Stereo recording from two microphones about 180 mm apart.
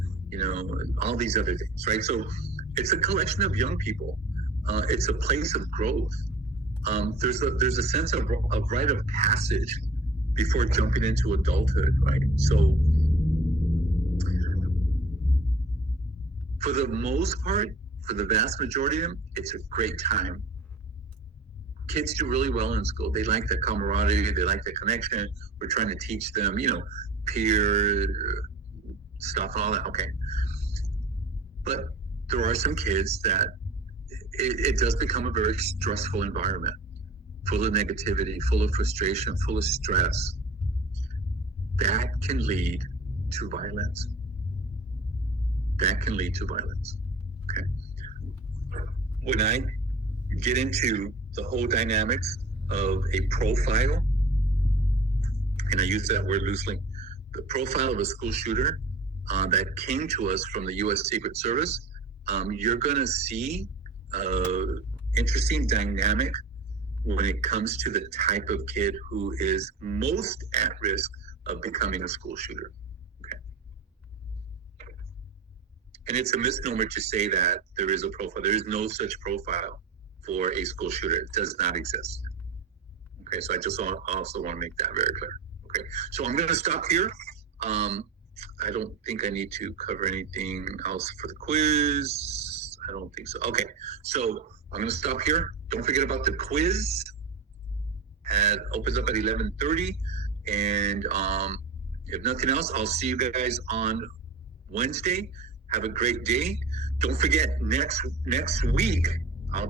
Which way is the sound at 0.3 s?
35° right (ahead or behind).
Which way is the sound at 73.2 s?
35° right (ahead or behind).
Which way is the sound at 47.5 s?
35° right (ahead or behind).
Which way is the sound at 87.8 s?
40° right (ahead or behind).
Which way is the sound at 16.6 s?
35° right (ahead or behind).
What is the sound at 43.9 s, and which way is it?
Whispering, 35° right (ahead or behind).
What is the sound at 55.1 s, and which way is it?
Speech, 35° right (ahead or behind).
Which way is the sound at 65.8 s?
35° right (ahead or behind).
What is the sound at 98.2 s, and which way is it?
A man's voice, 35° right (ahead or behind).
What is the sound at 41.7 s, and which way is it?
Speech, 35° right (ahead or behind).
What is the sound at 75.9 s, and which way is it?
Speech, 35° right (ahead or behind).